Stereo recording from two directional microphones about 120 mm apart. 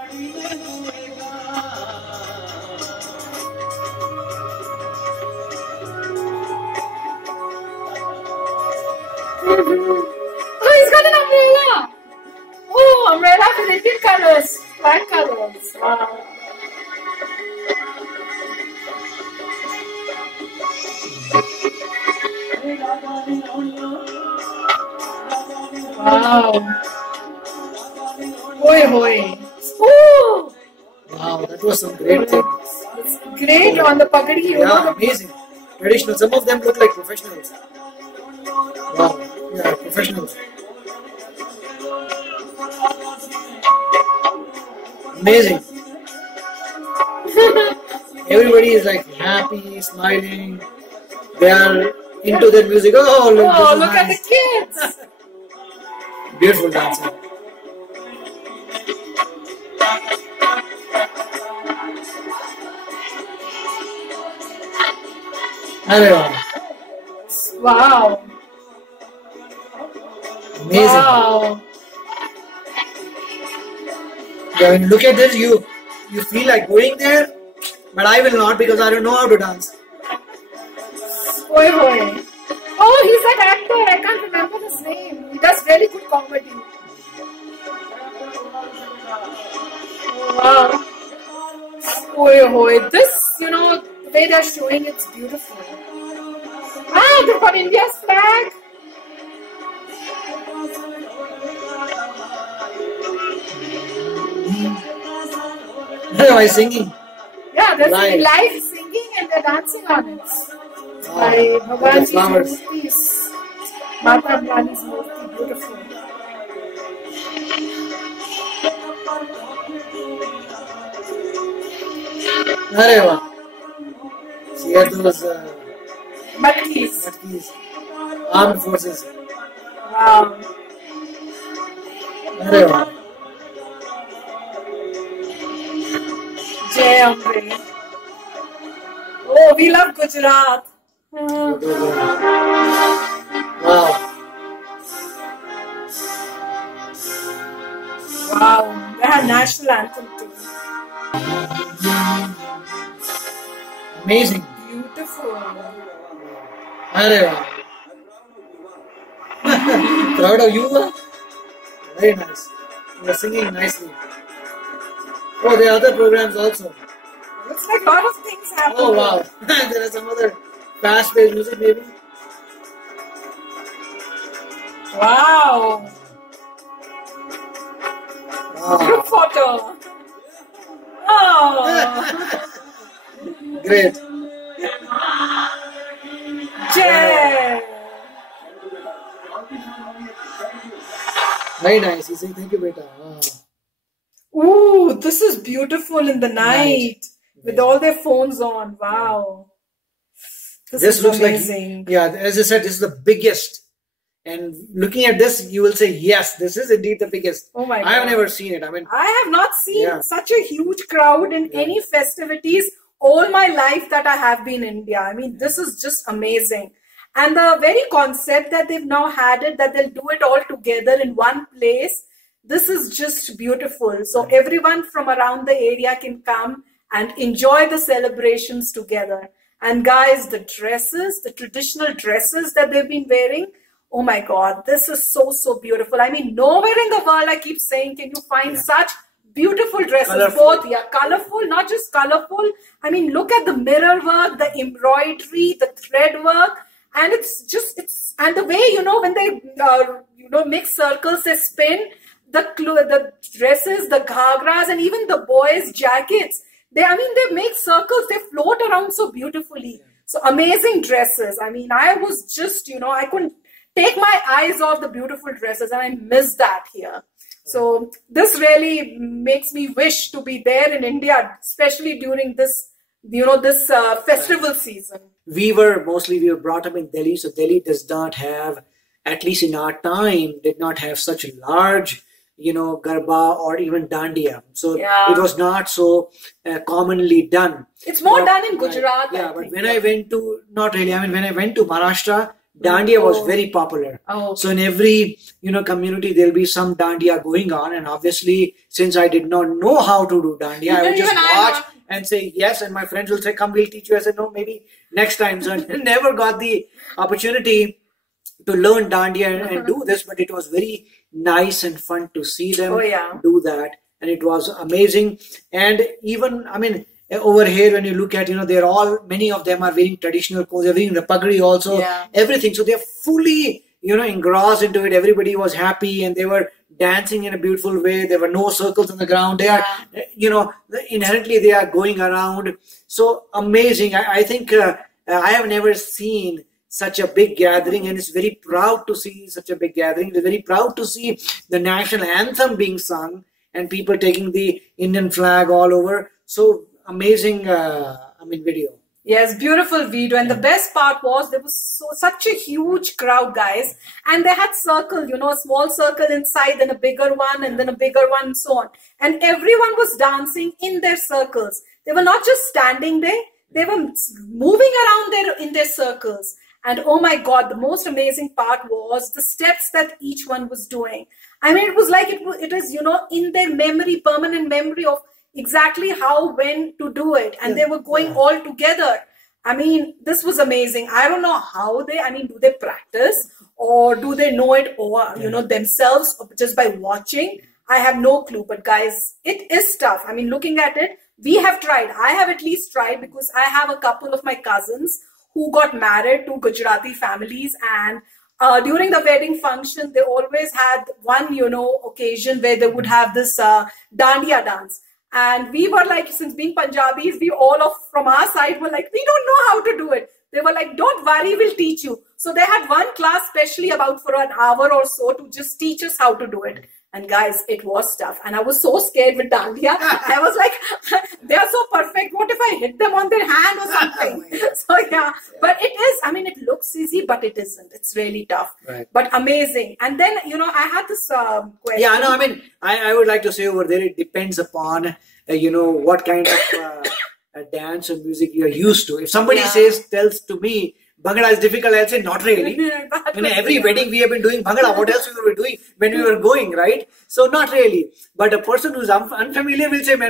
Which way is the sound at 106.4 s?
Centre (ahead or behind).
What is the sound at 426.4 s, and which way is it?
A woman's voice, 15° left (ahead or behind).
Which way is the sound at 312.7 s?
15° left (ahead or behind).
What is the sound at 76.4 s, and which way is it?
A man's voice, centre (ahead or behind).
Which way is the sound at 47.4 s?
25° left (ahead or behind).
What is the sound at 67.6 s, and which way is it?
A woman's voice, 25° left (ahead or behind).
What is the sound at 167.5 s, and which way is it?
A woman's voice, 15° left (ahead or behind).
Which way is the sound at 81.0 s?
15° left (ahead or behind).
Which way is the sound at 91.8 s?
15° left (ahead or behind).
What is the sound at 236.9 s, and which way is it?
A woman's voice, 15° left (ahead or behind).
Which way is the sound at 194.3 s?
20° left (ahead or behind).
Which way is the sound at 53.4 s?
20° left (ahead or behind).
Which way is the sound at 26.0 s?
15° left (ahead or behind).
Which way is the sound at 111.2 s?
25° left (ahead or behind).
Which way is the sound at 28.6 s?
25° left (ahead or behind).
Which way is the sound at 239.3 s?
15° left (ahead or behind).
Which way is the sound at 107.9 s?
Centre (ahead or behind).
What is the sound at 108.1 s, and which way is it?
A woman's voice, 20° left (ahead or behind).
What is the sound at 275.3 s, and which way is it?
Speech, centre (ahead or behind).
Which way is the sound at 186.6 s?
15° left (ahead or behind).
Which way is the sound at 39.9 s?
Centre (ahead or behind).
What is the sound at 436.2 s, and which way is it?
Speech, 15° left (ahead or behind).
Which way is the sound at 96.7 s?
20° left (ahead or behind).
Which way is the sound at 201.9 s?
Centre (ahead or behind).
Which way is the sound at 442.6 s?
15° left (ahead or behind).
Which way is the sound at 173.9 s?
25° left (ahead or behind).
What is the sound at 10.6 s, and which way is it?
Music, 15° left (ahead or behind).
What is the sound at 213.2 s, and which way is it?
Speech, 15° left (ahead or behind).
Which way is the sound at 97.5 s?
20° left (ahead or behind).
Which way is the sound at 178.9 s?
20° left (ahead or behind).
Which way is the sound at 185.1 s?
25° left (ahead or behind).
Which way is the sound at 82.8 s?
20° left (ahead or behind).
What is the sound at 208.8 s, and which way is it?
A woman's voice, 20° left (ahead or behind).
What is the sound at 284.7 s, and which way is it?
Speech, 20° left (ahead or behind).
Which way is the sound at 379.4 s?
15° left (ahead or behind).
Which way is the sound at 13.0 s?
20° left (ahead or behind).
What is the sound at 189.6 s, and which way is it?
Music, 10° left (ahead or behind).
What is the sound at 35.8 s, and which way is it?
Speech, centre (ahead or behind).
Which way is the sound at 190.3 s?
20° left (ahead or behind).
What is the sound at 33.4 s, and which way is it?
A woman's voice, 20° left (ahead or behind).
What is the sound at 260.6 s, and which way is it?
A woman's voice, 15° left (ahead or behind).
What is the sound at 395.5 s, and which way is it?
Speech, 15° left (ahead or behind).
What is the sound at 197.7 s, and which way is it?
Speech, 15° left (ahead or behind).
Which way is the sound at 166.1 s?
Centre (ahead or behind).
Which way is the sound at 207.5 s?
20° left (ahead or behind).